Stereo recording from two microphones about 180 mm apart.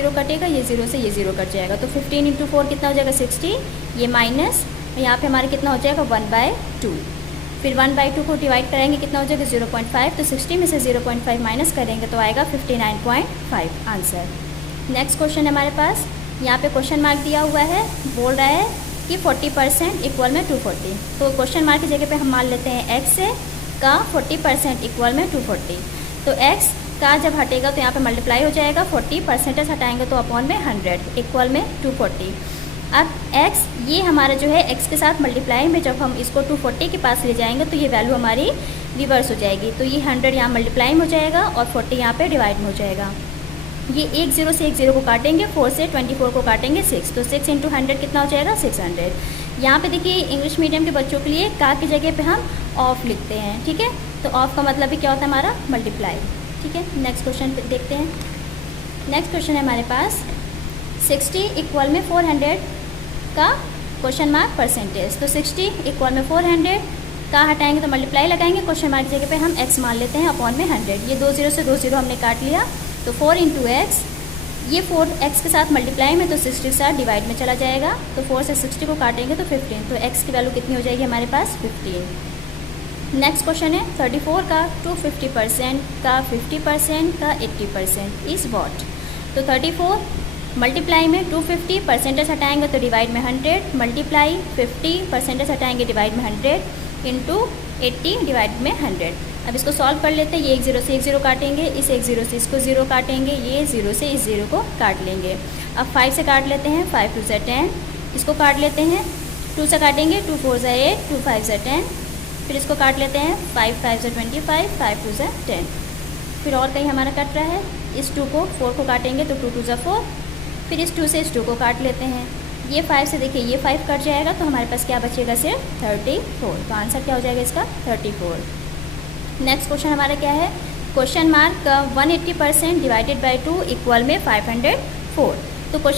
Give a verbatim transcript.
Zero कटेगा, ये zero से ये जीरो कट जाएगा, तो फिफ्टीन इंटू फोर कितना हो जाएगा सिक्सटी, ये माइनस यहाँ पे हमारे कितना हो जाएगा वन बाय टू। फिर वन बाई टू को डिवाइड करेंगे कितना हो जाएगा जीरो पॉइंट फाइव, तो सिक्सटी में से जीरो पॉइंट फाइव माइनस करेंगे तो आएगा fifty nine point five answer. Next question हमारे पास यहाँ पे क्वेश्चन मार्क दिया हुआ है, बोल रहा है कि फोर्टी परसेंट इक्वल में टू फोर्टी, तो क्वेश्चन मार्क की जगह पे हम मान लेते हैं x से का फोर्टी परसेंट इक्वल में टू फोर्टी। तो x का जब हटेगा तो यहाँ पे मल्टीप्लाई हो जाएगा, फोर्टी परसेंटेज हटाएंगे तो अपॉन में हंड्रेड इक्वल में टू फोर्टी। अब x ये हमारा जो है x के साथ मल्टीप्लाई में जब हम इसको टू फोर्टी के पास ले जाएंगे तो ये वैल्यू हमारी रिवर्स हो जाएगी, तो ये हंड्रेड यहाँ मल्टीप्लाई में हो जाएगा और फोर्टी यहाँ पे डिवाइड में हो जाएगा। ये एक जीरो से एक जीरो को काटेंगे, फोर से ट्वेंटी फोर को काटेंगे सिक्स, तो सिक्स इंटू हंड्रेड कितना हो जाएगा सिक्स हंड्रेड। यहाँ पे देखिए इंग्लिश मीडियम के बच्चों के लिए का की जगह पे हम ऑफ लिखते हैं, ठीक है, तो ऑफ का मतलब भी क्या होता है हमारा मल्टीप्लाई, ठीक है। नेक्स्ट क्वेश्चन देखते हैं। नेक्स्ट क्वेश्चन है हमारे पास सिक्सटी इक्वल में फोर हंड्रेड का क्वेश्चन मार्क परसेंटेज, तो सिक्सटी इक्वल में फोर हंड्रेड का हटाएंगे तो मल्टीप्लाई लगाएंगे, क्वेश्चन मार्क की जगह पे हम x मान लेते हैं अपॉन में हंड्रेड। ये दो जीरो से दो जीरो हमने काट लिया, तो फोर इंटू एक्स, ये फोर एक्स के साथ मल्टीप्लाई में तो सिक्सटी के साथ डिवाइड में चला जाएगा, तो फोर से सिक्सटी को काटेंगे तो फिफ्टीन, तो x की वैल्यू कितनी हो जाएगी हमारे पास फिफ्टीन। नेक्स्ट क्वेश्चन है थर्टी फोर का टू फिफ्टी परसेंट का फिफ्टी परसेंट का एट्टी परसेंट इज़ व्हाट, तो थर्टी फोर मल्टीप्लाई में टू फिफ्टी परसेंटेज हटाएंगे तो डिवाइड में हंड्रेड, मल्टीप्लाई फिफ्टी परसेंटेज हटाएंगे डिवाइड में हंड्रेड इंटू एट्टी डिवाइड में हंड्रेड। अब इसको सॉल्व कर लेते हैं, ये एक जीरो से एक जीरो काटेंगे, इस एक जीरो से इसको जीरो काटेंगे, ये जीरो से इस जीरो को काट लेंगे। अब फाइव से काट लेते हैं, फाइव टू ज़ा टेन, इसको काट लेते हैं, टू से काटेंगे, टू फोर ज़ा एट, टू फाइव ज़ा टेन, फिर इसको काट लेते हैं, फाइव फाइव ज़ा ट्वेंटी फाइव, फाइव टू ज़ा टेन, फिर और कहीं हमारा कट रहा है, इस टू को फोर को काटेंगे तो टू टू ज़ा फोर, फिर इस टू से इस टू को काट लेते हैं, ये फाइव से देखिए ये फाइव कट जाएगा तो हमारे पास क्या बचेगा सिर्फ थर्टी फोर, तो आंसर क्या हो जाएगा इसका थर्टी फोर। नेक्स्ट क्वेश्चन हमारा क्या है, question mark one eighty percent divided by two equal में फाइव हंड्रेड फोर, तो क्वेश्चन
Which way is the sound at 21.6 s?
30° left (ahead or behind).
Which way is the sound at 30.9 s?
35° left (ahead or behind).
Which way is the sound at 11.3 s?
30° left (ahead or behind).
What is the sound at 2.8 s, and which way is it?
A woman's voice, 30° left (ahead or behind).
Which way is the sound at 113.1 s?
30° left (ahead or behind).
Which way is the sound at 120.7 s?
30° left (ahead or behind).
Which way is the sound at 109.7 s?
35° left (ahead or behind).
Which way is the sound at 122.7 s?
30° left (ahead or behind).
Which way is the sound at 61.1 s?
25° left (ahead or behind).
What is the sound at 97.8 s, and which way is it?
A woman's voice, 35° left (ahead or behind).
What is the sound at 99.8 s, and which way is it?
A woman's voice, 30° left (ahead or behind).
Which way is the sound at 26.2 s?
35° left (ahead or behind).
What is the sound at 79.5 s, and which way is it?
A woman's voice, 30° left (ahead or behind).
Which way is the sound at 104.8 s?
30° left (ahead or behind).